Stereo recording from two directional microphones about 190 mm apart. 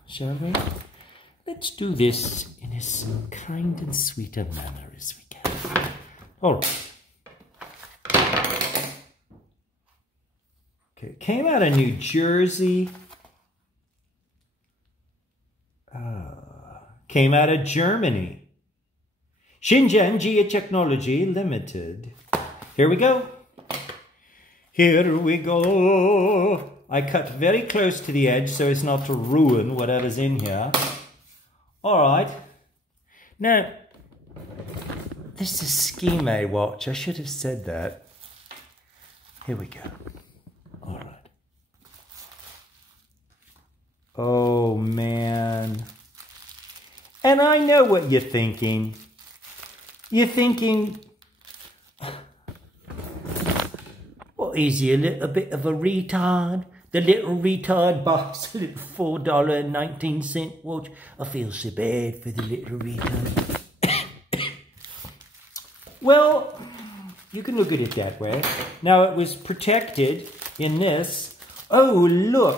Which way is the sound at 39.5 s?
5° left (ahead or behind).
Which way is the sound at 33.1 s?
45° left (ahead or behind).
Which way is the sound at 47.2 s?
20° left (ahead or behind).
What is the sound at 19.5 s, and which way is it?
Speech, 40° left (ahead or behind).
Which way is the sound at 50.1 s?
20° left (ahead or behind).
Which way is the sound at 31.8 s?
40° left (ahead or behind).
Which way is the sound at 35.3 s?
Centre (ahead or behind).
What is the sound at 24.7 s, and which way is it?
Music, 45° left (ahead or behind).